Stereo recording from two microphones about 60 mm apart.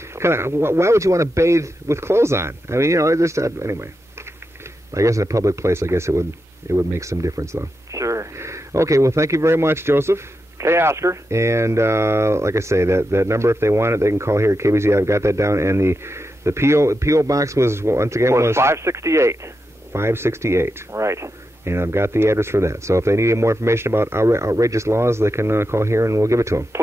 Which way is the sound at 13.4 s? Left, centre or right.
Right.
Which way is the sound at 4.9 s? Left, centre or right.
Right.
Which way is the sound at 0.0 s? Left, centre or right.
Right.